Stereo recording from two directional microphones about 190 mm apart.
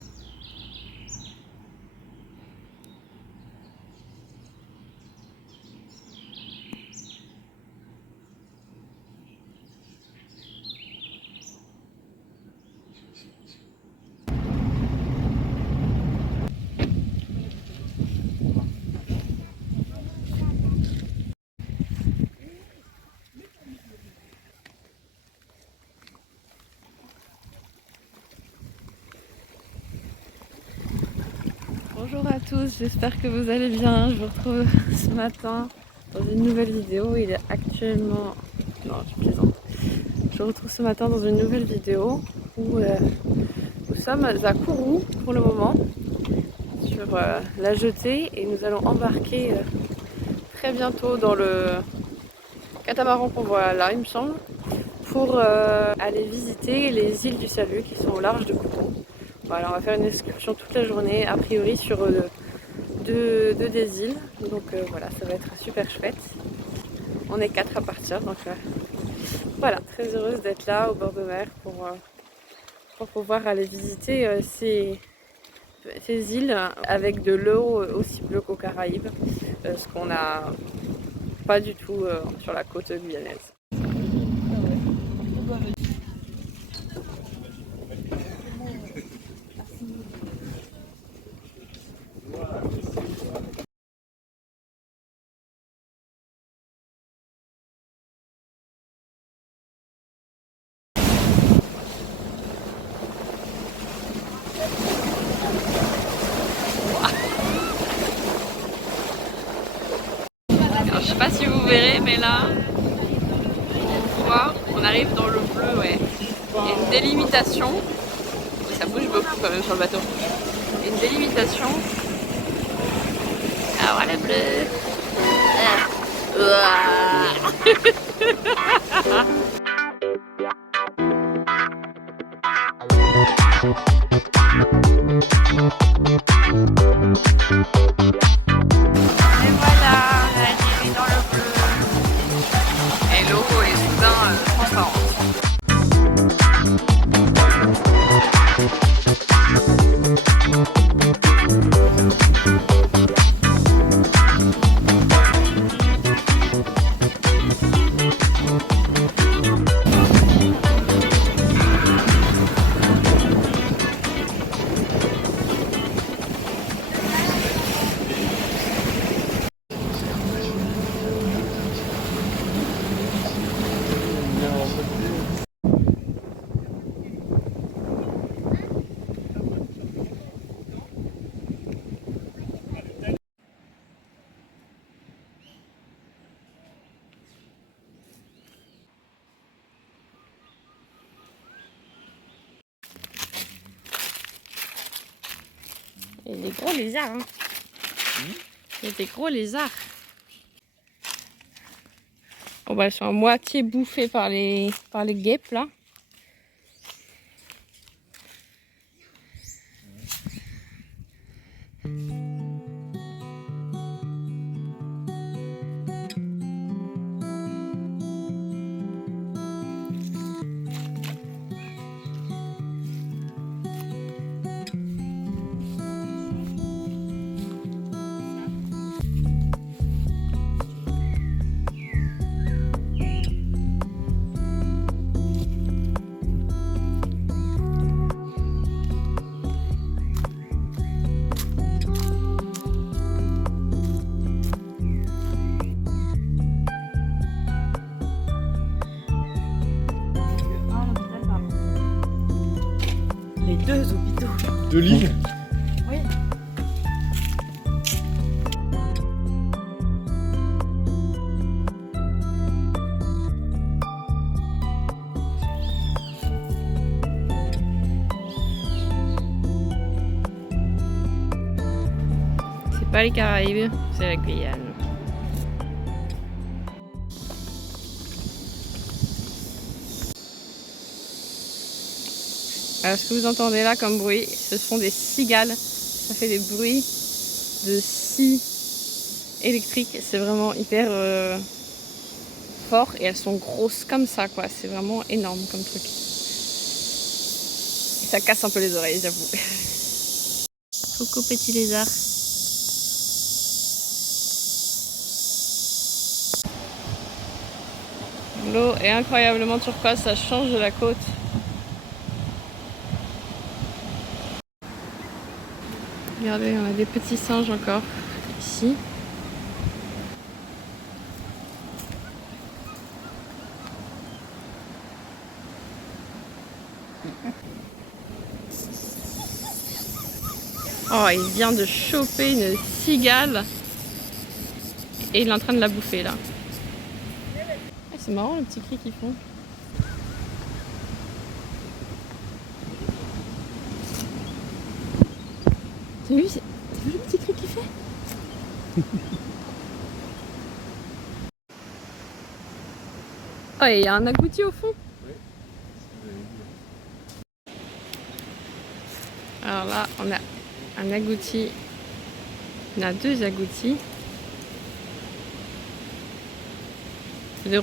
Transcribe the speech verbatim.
Bonjour à tous, j'espère que vous allez bien. Je vous retrouve ce matin dans une nouvelle vidéo. Il est actuellement... Non, je plaisante. Je vous retrouve ce matin dans une nouvelle vidéo où euh, nous sommes à Kourou pour le moment, sur euh, la jetée, et nous allons embarquer euh, très bientôt dans le catamaran qu'on voit là, il me semble, pour euh, aller visiter les îles du Salut qui sont au large de Kourou. Voilà, on va faire une excursion toute la journée, a priori sur euh, deux, deux des îles. Donc euh, voilà, ça va être super chouette. On est quatre à partir, donc euh, voilà, très heureuse d'être là au bord de mer pour, euh, pour pouvoir aller visiter euh, ces, ces îles avec de l'eau aussi bleue qu'aux Caraïbes, euh, ce qu'on n'a pas du tout euh, sur la côte guyanaise. Je sais pas si vous verrez, mais là, on voit, on arrive dans le bleu, ouais. Il y a une délimitation, ça bouge beaucoup quand même sur le bateau. Il y a une délimitation. Ah voilà le bleu. Et voilà, on a atterri dans le bleu. Et l'eau est soudain euh, transparente. Il est gros lézard, hein? Mmh. Il était gros lézard. Oh bah, elles sont à moitié bouffées par les, par les guêpes là. Deux hôpitaux. Deux lits? Oui. C'est pas les Caraïbes, c'est la Guyane. Alors, ce que vous entendez là comme bruit, ce sont des cigales. Ça fait des bruits de scie électrique. C'est vraiment hyper euh, fort et elles sont grosses comme ça, quoi. C'est vraiment énorme comme truc. Et ça casse un peu les oreilles, j'avoue. Coucou petit lézard. L'eau est incroyablement turquoise, ça change de la côte. Regardez, on a des petits singes encore ici. Oh, il vient de choper une cigale et il est en train de la bouffer là. C'est marrant le petit cri qu'ils font. T'as vu, t'as vu le petit cri qu'il fait? Oh, il y a un agouti au fond. Oui, c'est ce que j'allais dire. Alors là, on a un agouti. On a deux agoutis.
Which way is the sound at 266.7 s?
Centre (ahead or behind).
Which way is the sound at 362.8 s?
Centre (ahead or behind).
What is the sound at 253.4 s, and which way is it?
Speech, 10° right (ahead or behind).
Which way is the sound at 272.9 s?
Centre (ahead or behind).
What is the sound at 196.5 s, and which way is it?
Zipper, centre (ahead or behind).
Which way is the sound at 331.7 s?
15° left (ahead or behind).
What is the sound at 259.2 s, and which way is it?
Music, centre (ahead or behind).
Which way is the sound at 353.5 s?
10° left (ahead or behind).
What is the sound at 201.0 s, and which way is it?
Biting, 5° right (ahead or behind).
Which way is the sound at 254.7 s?
50° left (ahead or behind).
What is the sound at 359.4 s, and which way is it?
Speech, 5° left (ahead or behind).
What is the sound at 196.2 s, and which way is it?
Zipper, 15° left (ahead or behind).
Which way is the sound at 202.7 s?
10° left (ahead or behind).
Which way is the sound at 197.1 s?
15° right (ahead or behind).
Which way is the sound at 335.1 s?
5° left (ahead or behind).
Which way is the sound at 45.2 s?
10° left (ahead or behind).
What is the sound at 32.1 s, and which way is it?
Speech, 5° left (ahead or behind).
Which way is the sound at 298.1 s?
10° left (ahead or behind).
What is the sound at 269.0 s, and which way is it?
Music, centre (ahead or behind).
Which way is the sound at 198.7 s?
Centre (ahead or behind).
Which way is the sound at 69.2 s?
10° left (ahead or behind).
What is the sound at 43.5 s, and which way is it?
Boat, 10° left (ahead or behind).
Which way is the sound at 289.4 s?
10° left (ahead or behind).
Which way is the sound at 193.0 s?
5° right (ahead or behind).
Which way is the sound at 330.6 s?
Centre (ahead or behind).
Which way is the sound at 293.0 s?
5° left (ahead or behind).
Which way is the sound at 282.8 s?
5° left (ahead or behind).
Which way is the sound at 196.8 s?
10° left (ahead or behind).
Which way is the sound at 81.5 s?
10° left (ahead or behind).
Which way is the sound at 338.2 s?
20° left (ahead or behind).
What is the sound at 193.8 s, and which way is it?
Crumpling, 5° left (ahead or behind).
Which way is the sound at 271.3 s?
Centre (ahead or behind).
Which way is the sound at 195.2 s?
5° right (ahead or behind).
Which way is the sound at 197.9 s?
5° left (ahead or behind).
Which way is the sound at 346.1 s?
20° left (ahead or behind).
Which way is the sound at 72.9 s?
10° left (ahead or behind).